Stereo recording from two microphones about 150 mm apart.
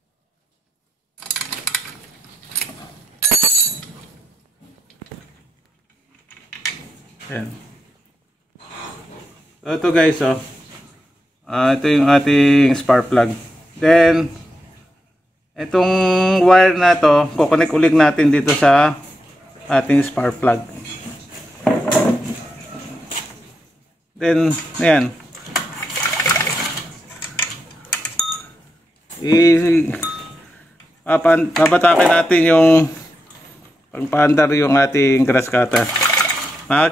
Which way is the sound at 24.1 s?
Centre (ahead or behind).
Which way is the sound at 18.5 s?
5° left (ahead or behind).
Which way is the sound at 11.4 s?
Centre (ahead or behind).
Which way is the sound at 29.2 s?
25° left (ahead or behind).